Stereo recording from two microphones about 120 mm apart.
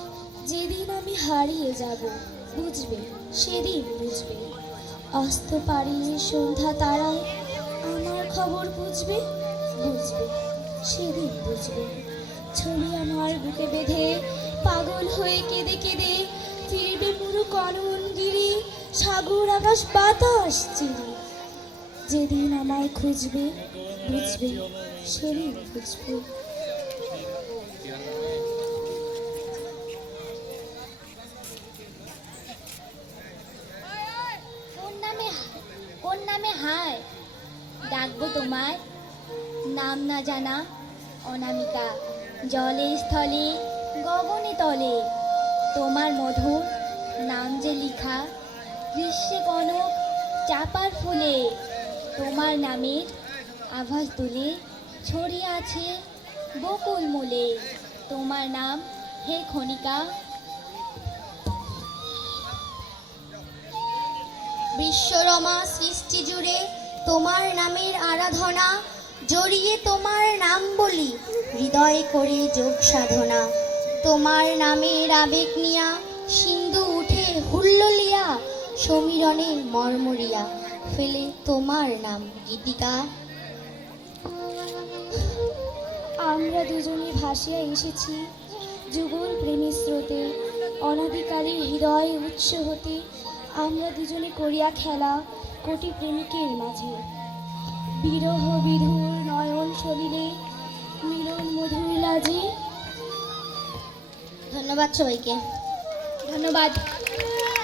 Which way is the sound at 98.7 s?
20° left (ahead or behind).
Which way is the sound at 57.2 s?
30° left (ahead or behind).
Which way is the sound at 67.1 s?
30° right (ahead or behind).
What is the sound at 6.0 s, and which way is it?
Music, 30° left (ahead or behind).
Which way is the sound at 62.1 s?
30° left (ahead or behind).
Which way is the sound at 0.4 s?
30° left (ahead or behind).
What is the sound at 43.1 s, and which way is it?
A child's voice, 30° left (ahead or behind).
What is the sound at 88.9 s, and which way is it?
Music, 20° left (ahead or behind).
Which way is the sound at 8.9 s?
30° left (ahead or behind).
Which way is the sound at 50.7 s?
30° left (ahead or behind).